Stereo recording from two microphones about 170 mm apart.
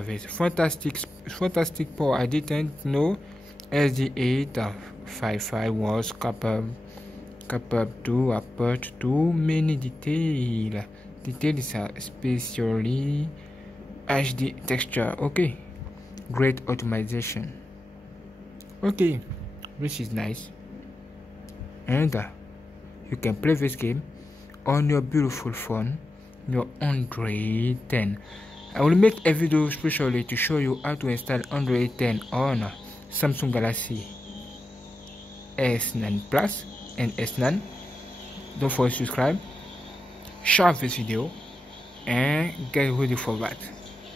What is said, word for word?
Fantastic, Fantastic Four. I didn't know S D eight fifty-five was capable, capable to approach too many details. Details are especially H D texture. Okay, great optimization. Okay, which is nice. And uh, you can play this game on your beautiful phone, your Android ten. I will make a video especially to show you how to install Android ten on uh, Samsung Galaxy S nine Plus and S nine. Don't forget to subscribe, share this video, and get ready for that.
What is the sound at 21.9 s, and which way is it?
Speech, 15° left (ahead or behind).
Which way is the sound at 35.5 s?
5° left (ahead or behind).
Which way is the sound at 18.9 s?
15° right (ahead or behind).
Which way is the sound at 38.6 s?
10° left (ahead or behind).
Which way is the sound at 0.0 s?
5° left (ahead or behind).